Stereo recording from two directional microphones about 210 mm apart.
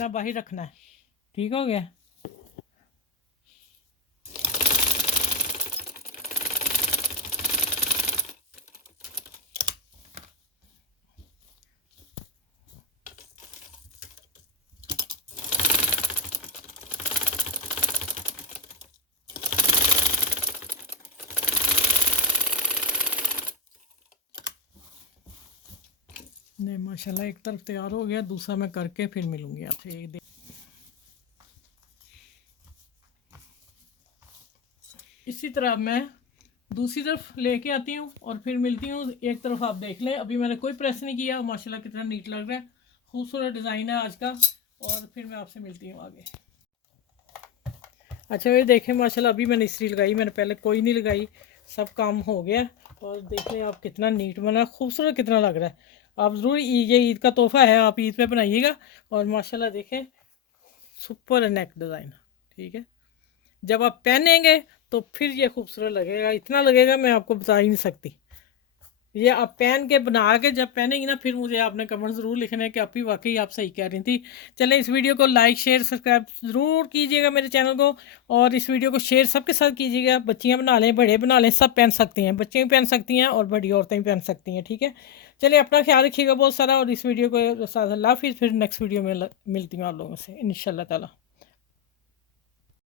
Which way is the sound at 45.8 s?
50° left (ahead or behind).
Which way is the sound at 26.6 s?
50° left (ahead or behind).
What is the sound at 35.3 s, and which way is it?
Speech, 40° left (ahead or behind).